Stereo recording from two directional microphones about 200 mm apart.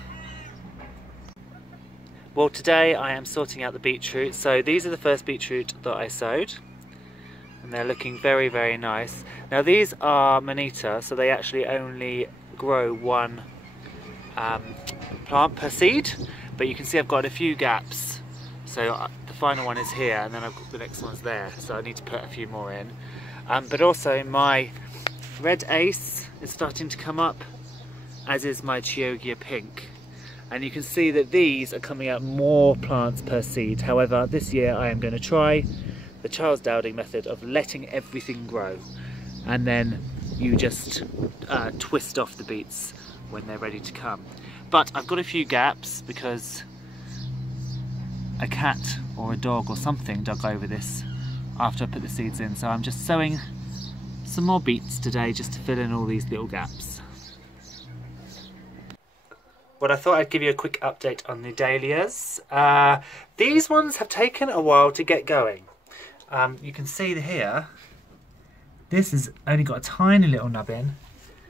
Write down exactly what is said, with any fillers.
Well, today I am sorting out the beetroot. So these are the first beetroot that I sowed, and they're looking very, very nice. Now these are Manita, so they actually only grow one um, plant per seed, but you can see I've got a few gaps. So the final one is here, and then I've got the next one's there, so I need to put a few more in. Um, but also my Red Ace is starting to come up, as is my Chioggia Pink. And you can see that these are coming out more plants per seed. However, this year I am going to try the Charles Dowding method of letting everything grow, and then you just uh, twist off the beets when they're ready to come. But I've got a few gaps because a cat or a dog or something dug over this after I put the seeds in, so I'm just sowing some more beets today just to fill in all these little gaps. Well, I thought I'd give you a quick update on the dahlias. Uh, these ones have taken a while to get going. Um, you can see here, this has only got a tiny little nubbin,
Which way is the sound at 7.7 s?
5° left (ahead or behind).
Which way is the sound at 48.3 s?
Centre (ahead or behind).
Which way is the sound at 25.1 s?
25° left (ahead or behind).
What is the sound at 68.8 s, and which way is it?
Speech, centre (ahead or behind).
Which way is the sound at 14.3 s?
Centre (ahead or behind).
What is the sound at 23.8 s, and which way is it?
Speech, 10° left (ahead or behind).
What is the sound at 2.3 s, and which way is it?
Speech, 5° left (ahead or behind).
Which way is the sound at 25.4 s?
15° left (ahead or behind).